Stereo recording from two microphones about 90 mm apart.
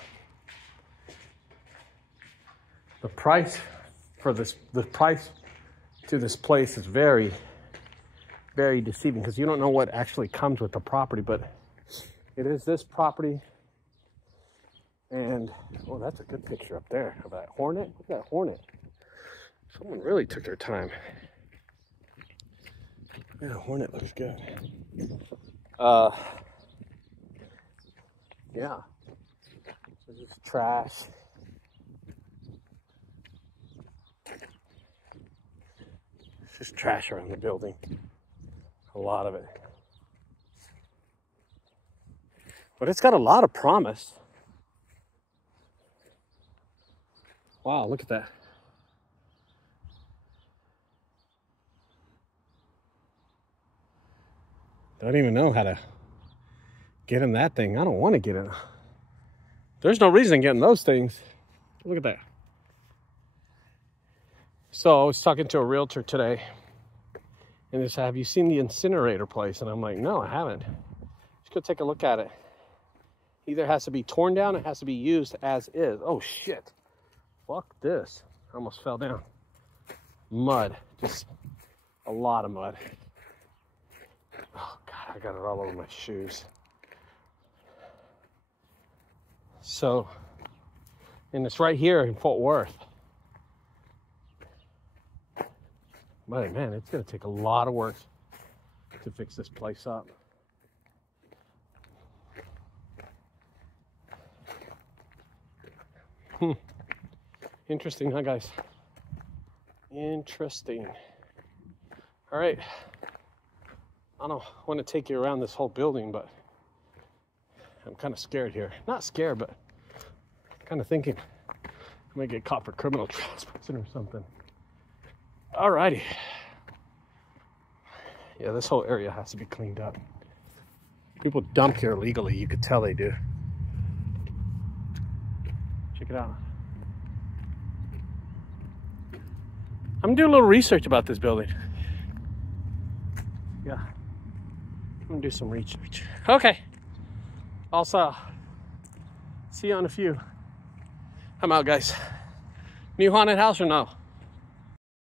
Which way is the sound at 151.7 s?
30° right (ahead or behind).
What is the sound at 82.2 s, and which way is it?
Speech, 5° right (ahead or behind).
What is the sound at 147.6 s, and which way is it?
Speech, 20° right (ahead or behind).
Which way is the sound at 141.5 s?
25° right (ahead or behind).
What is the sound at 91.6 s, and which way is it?
Speech, centre (ahead or behind).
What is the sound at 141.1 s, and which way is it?
Speech, 10° right (ahead or behind).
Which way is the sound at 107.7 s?
5° right (ahead or behind).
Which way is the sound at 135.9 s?
20° right (ahead or behind).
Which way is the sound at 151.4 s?
15° right (ahead or behind).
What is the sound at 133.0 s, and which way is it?
Speech, 30° right (ahead or behind).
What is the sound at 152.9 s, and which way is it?
Speech, 10° right (ahead or behind).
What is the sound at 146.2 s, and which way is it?
Speech, 10° right (ahead or behind).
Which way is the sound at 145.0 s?
30° right (ahead or behind).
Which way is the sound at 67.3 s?
20° right (ahead or behind).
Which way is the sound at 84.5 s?
Centre (ahead or behind).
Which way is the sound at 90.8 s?
5° right (ahead or behind).